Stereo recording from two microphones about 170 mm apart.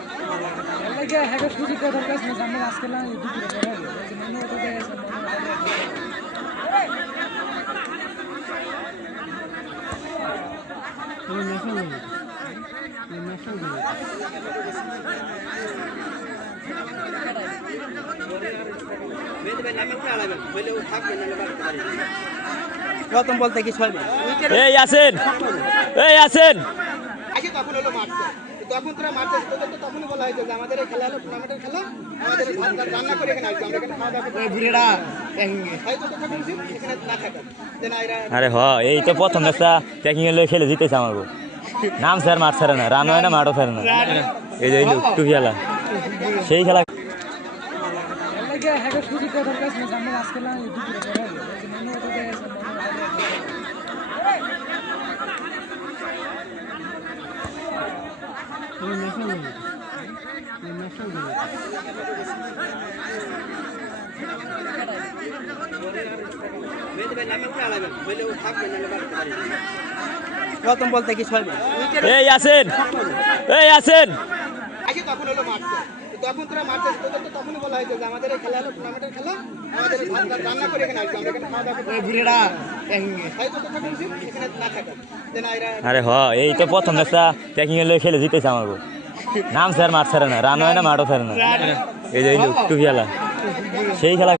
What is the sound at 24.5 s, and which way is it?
A man's voice, 25° left (ahead or behind).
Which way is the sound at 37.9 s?
45° right (ahead or behind).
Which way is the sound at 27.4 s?
35° right (ahead or behind).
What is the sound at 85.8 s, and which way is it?
A man's voice, 20° right (ahead or behind).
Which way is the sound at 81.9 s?
50° right (ahead or behind).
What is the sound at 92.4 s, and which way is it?
A man's voice, 50° right (ahead or behind).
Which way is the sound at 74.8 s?
35° right (ahead or behind).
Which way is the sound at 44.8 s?
50° right (ahead or behind).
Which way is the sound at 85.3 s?
45° right (ahead or behind).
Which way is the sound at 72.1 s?
25° left (ahead or behind).